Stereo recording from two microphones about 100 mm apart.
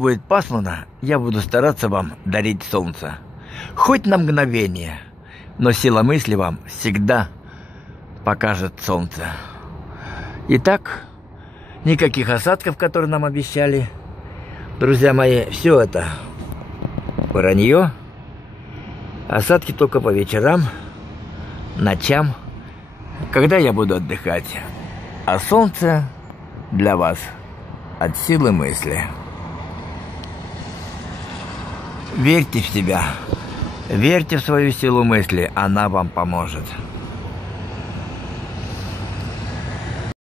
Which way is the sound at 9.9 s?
15° right (ahead or behind).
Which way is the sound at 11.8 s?
15° left (ahead or behind).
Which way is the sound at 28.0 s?
35° left (ahead or behind).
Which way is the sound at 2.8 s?
5° left (ahead or behind).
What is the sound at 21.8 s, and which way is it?
Speech, 10° left (ahead or behind).